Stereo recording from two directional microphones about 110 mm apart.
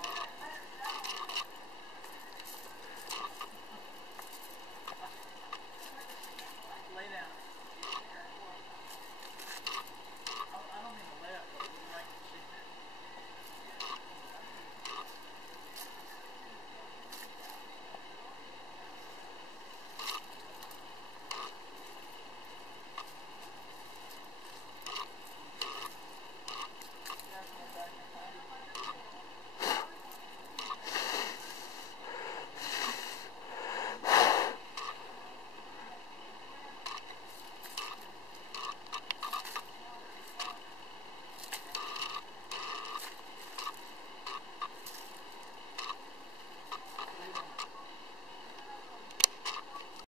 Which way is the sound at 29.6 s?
30° left (ahead or behind).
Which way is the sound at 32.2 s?
30° left (ahead or behind).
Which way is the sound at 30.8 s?
30° left (ahead or behind).